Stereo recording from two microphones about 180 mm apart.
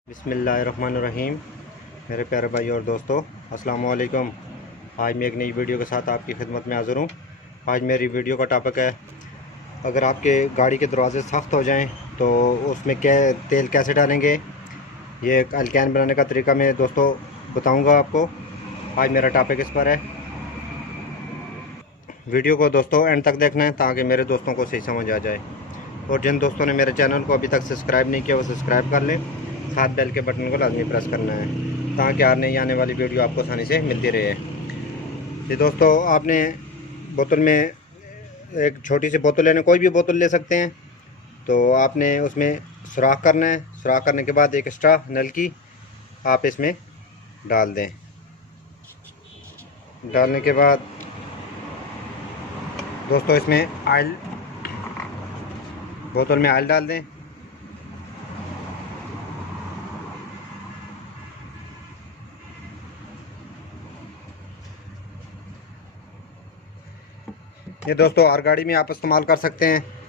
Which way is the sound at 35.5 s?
55° left (ahead or behind).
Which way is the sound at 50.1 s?
55° left (ahead or behind).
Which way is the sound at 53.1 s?
60° left (ahead or behind).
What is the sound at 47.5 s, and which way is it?
A man's voice, 50° left (ahead or behind).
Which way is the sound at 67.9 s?
60° left (ahead or behind).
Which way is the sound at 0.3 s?
50° left (ahead or behind).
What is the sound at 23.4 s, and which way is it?
Speech, 50° left (ahead or behind).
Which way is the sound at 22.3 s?
50° left (ahead or behind).